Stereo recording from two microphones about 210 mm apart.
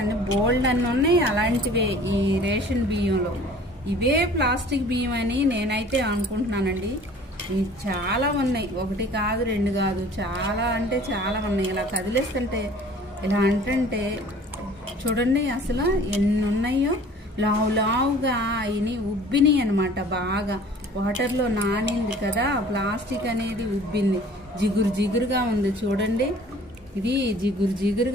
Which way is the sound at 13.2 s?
55° right (ahead or behind).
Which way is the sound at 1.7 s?
55° right (ahead or behind).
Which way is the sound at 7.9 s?
50° right (ahead or behind).